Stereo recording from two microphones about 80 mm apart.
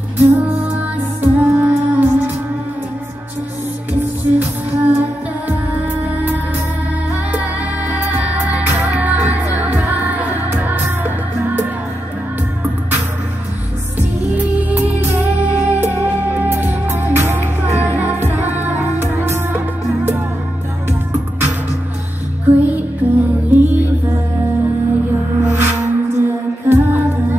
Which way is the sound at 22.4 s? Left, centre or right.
Centre.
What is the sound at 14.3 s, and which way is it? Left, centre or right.
Music, centre.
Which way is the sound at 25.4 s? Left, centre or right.
Right.